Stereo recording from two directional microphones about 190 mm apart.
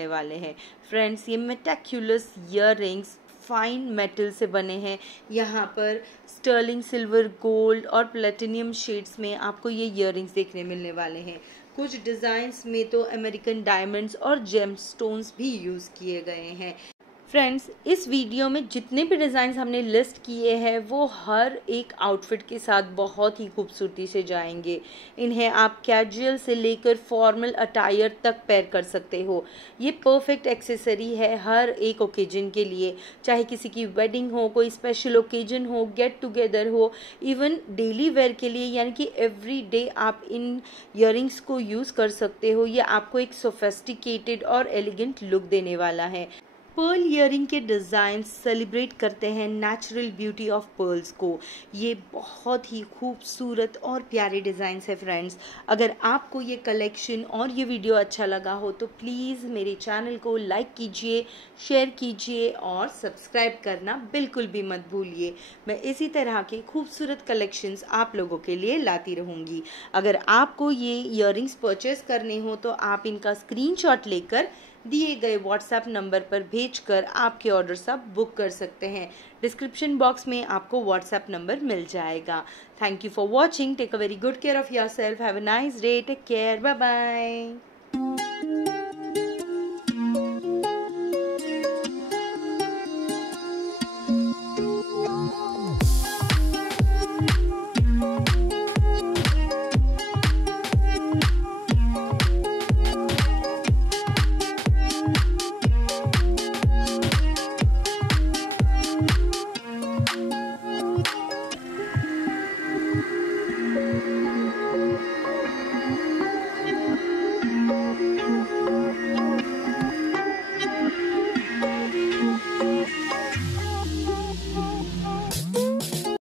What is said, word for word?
वाले हैं। फ्रेंड्स, ये मेटाक्यूलस ईयर रिंग्स फाइन मेटल से बने हैं। यहाँ पर स्टर्लिंग सिल्वर, गोल्ड और प्लेटिनियम शेड्स में आपको ये ईयर रिंग्स देखने मिलने वाले हैं। कुछ डिज़ाइंस में तो अमेरिकन डायमंड्स और जेमस्टोन्स भी यूज़ किए गए हैं। फ्रेंड्स, इस वीडियो में जितने भी डिज़ाइंस हमने लिस्ट किए हैं वो हर एक आउटफिट के साथ बहुत ही खूबसूरती से जाएंगे। इन्हें आप कैजुअल से लेकर फॉर्मल अटायर तक पेयर कर सकते हो। ये परफेक्ट एक्सेसरी है हर एक ओकेजन के लिए, चाहे किसी की वेडिंग हो, कोई स्पेशल ओकेजन हो, गेट टुगेदर हो, इवन डेली वेयर के लिए, यानी कि एवरी डे आप इन ईयरिंग्स को यूज़ कर सकते हो। ये आपको एक सोफिस्टिकेटेड और एलिगेंट लुक देने वाला है। पर्ल ईयरिंग के डिज़ाइन सेलिब्रेट करते हैं नेचुरल ब्यूटी ऑफ पर्ल्स को। ये बहुत ही खूबसूरत और प्यारे डिज़ाइंस है। फ्रेंड्स, अगर आपको ये कलेक्शन और ये वीडियो अच्छा लगा हो तो प्लीज़ मेरे चैनल को लाइक कीजिए, शेयर कीजिए और सब्सक्राइब करना बिल्कुल भी मत भूलिए। मैं इसी तरह के खूबसूरत कलेक्शंस आप लोगों के लिए लाती रहूँगी। अगर आपको ये ईयरिंग्स परचेस करने हो तो आप इनका स्क्रीनशॉट लेकर दिए गए व्हाट्सएप नंबर पर भेजकर आपके ऑर्डर्स आप बुक कर सकते हैं। डिस्क्रिप्शन बॉक्स में आपको व्हाट्सएप नंबर मिल जाएगा। Thank you for watching. Take a very good care of yourself. Have a nice day. Take care. Bye bye.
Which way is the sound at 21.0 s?
30° left (ahead or behind).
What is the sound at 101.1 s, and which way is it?
Music, centre (ahead or behind).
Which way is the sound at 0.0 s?
30° left (ahead or behind).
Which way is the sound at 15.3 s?
45° left (ahead or behind).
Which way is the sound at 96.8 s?
Centre (ahead or behind).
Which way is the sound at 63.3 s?
45° left (ahead or behind).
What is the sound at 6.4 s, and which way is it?
Speech, 30° left (ahead or behind).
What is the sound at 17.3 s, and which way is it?
Speech, 35° left (ahead or behind).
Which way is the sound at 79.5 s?
30° left (ahead or behind).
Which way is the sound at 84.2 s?
45° left (ahead or behind).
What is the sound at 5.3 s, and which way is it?
Speech, 45° left (ahead or behind).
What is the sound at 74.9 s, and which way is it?
A woman's voice, 40° left (ahead or behind).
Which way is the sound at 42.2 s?
30° left (ahead or behind).